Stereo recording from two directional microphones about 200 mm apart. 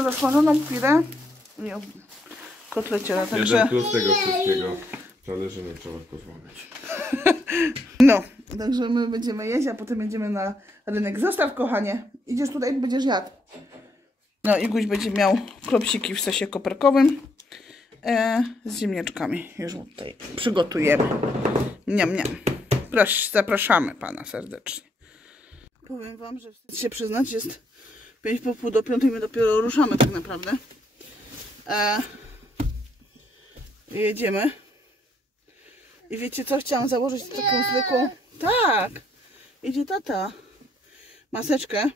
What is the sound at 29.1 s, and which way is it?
Speech, 5° left (ahead or behind).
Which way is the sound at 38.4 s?
10° right (ahead or behind).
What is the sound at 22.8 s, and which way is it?
Speech, 10° right (ahead or behind).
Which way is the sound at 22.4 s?
35° right (ahead or behind).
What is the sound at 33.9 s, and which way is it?
Speech, 10° right (ahead or behind).